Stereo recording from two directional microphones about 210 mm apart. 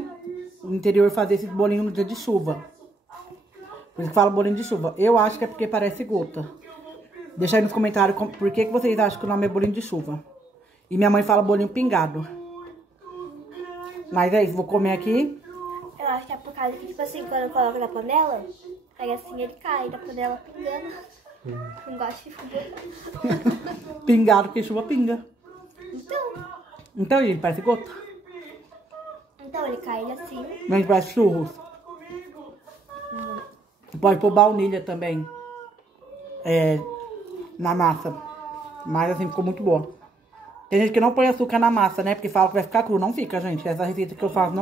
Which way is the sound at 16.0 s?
30° right (ahead or behind).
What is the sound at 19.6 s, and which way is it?
A woman's voice, 30° right (ahead or behind).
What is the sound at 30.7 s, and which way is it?
Speech, centre (ahead or behind).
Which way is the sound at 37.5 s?
Centre (ahead or behind).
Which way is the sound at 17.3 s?
30° right (ahead or behind).